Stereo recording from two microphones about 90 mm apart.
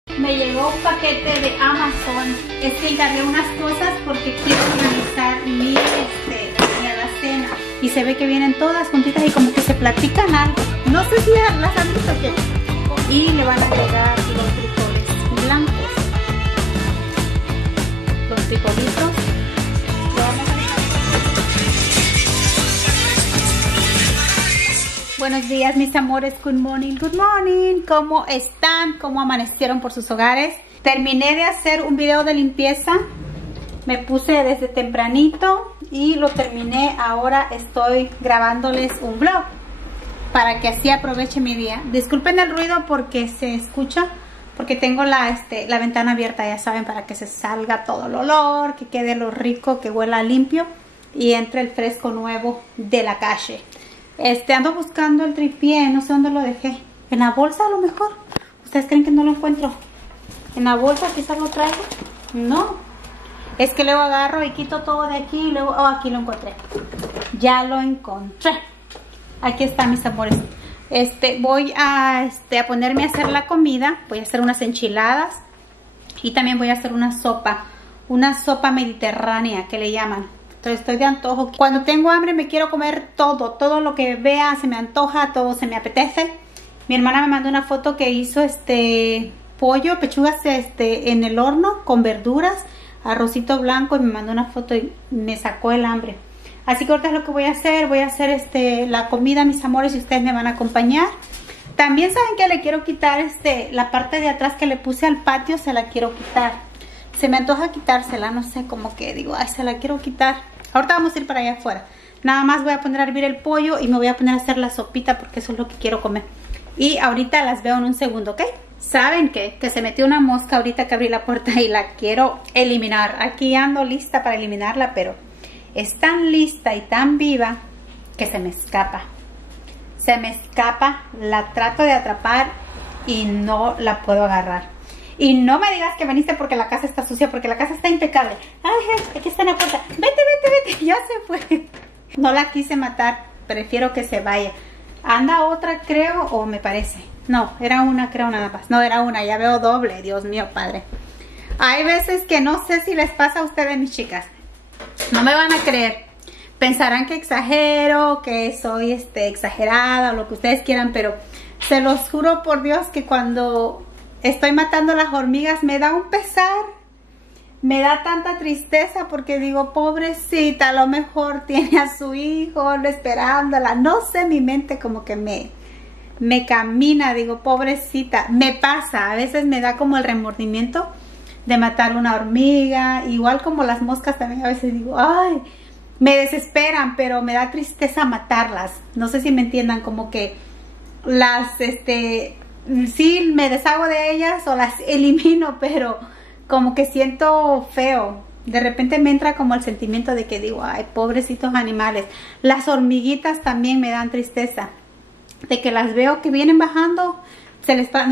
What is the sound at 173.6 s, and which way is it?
A woman's voice, 5° right (ahead or behind).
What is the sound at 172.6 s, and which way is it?
A woman's voice, 10° left (ahead or behind).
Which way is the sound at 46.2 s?
10° right (ahead or behind).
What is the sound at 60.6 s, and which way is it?
Speech, 20° left (ahead or behind).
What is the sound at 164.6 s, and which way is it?
A woman's voice, 10° right (ahead or behind).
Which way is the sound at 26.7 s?
20° left (ahead or behind).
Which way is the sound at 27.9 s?
15° right (ahead or behind).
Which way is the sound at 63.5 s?
15° right (ahead or behind).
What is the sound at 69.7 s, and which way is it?
A woman's voice, 15° right (ahead or behind).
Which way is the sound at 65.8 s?
20° left (ahead or behind).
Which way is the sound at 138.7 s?
20° left (ahead or behind).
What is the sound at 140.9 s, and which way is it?
A woman's voice, 15° right (ahead or behind).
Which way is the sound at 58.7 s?
10° right (ahead or behind).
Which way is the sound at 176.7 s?
5° right (ahead or behind).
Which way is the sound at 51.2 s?
5° right (ahead or behind).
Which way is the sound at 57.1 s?
15° left (ahead or behind).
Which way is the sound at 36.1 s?
20° left (ahead or behind).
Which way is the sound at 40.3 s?
15° right (ahead or behind).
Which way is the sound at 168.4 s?
5° right (ahead or behind).